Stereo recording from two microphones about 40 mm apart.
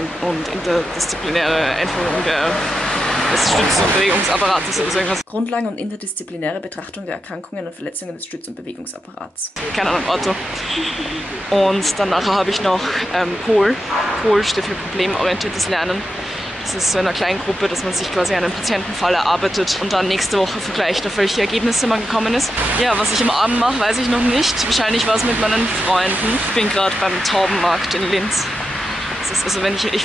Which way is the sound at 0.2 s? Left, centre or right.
Centre.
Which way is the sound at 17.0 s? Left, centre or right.
Centre.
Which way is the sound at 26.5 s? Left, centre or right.
Centre.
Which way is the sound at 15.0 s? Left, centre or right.
Centre.